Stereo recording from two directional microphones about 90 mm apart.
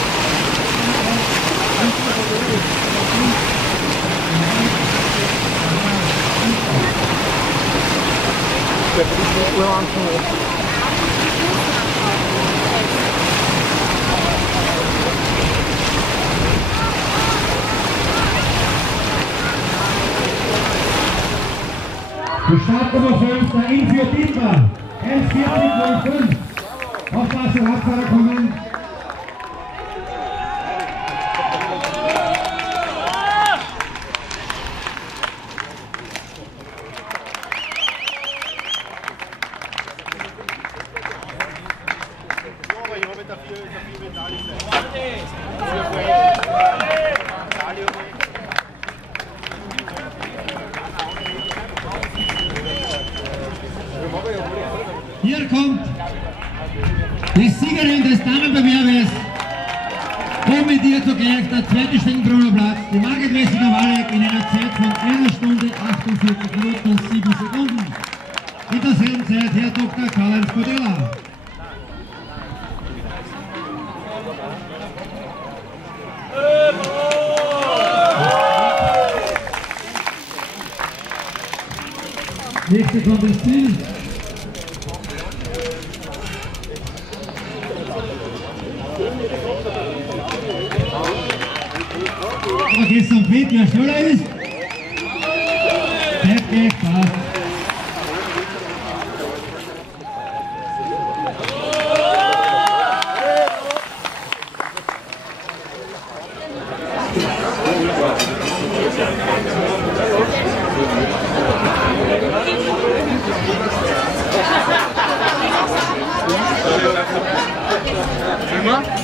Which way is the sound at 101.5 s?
Centre (ahead or behind).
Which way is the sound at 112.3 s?
5° right (ahead or behind).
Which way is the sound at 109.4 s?
5° right (ahead or behind).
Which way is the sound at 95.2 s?
5° right (ahead or behind).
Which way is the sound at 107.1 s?
5° right (ahead or behind).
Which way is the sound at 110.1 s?
20° right (ahead or behind).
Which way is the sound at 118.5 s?
5° right (ahead or behind).